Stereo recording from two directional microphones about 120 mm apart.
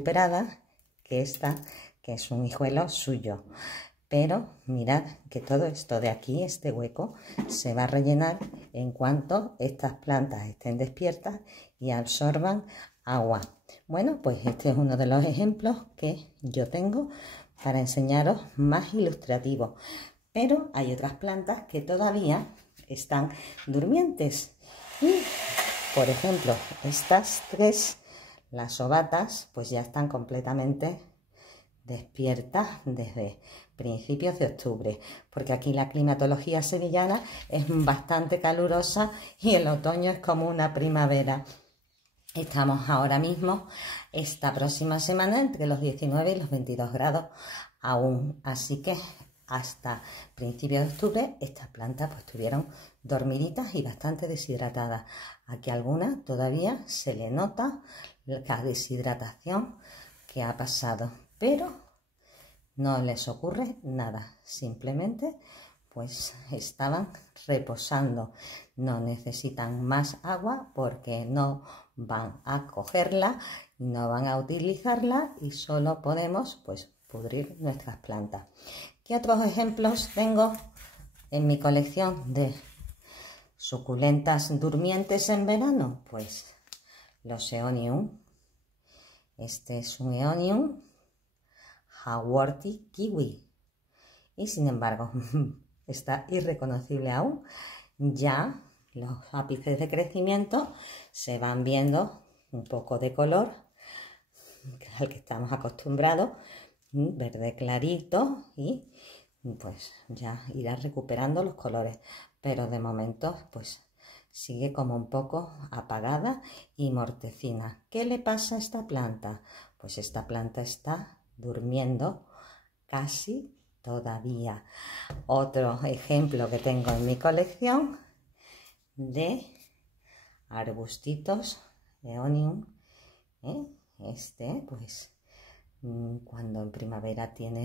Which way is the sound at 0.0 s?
25° left (ahead or behind).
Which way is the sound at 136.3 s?
35° left (ahead or behind).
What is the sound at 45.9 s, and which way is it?
Speech, 35° left (ahead or behind).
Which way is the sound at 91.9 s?
30° left (ahead or behind).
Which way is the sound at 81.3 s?
30° left (ahead or behind).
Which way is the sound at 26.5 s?
30° left (ahead or behind).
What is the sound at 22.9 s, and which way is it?
Speech, 50° left (ahead or behind).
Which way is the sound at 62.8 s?
35° left (ahead or behind).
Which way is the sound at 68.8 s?
30° left (ahead or behind).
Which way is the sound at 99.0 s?
45° left (ahead or behind).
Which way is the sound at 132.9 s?
35° left (ahead or behind).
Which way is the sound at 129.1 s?
65° left (ahead or behind).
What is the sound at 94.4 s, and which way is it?
Speech, 30° left (ahead or behind).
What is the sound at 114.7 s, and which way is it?
Speech, 40° left (ahead or behind).